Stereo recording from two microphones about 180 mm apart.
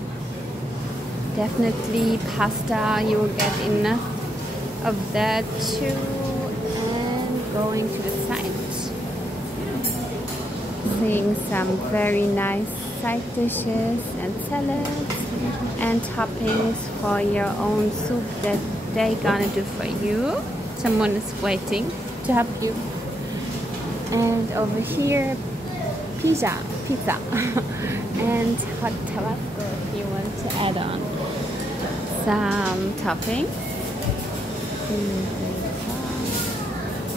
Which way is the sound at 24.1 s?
15° right (ahead or behind).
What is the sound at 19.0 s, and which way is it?
Speech, centre (ahead or behind).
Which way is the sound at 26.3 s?
15° right (ahead or behind).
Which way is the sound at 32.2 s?
5° right (ahead or behind).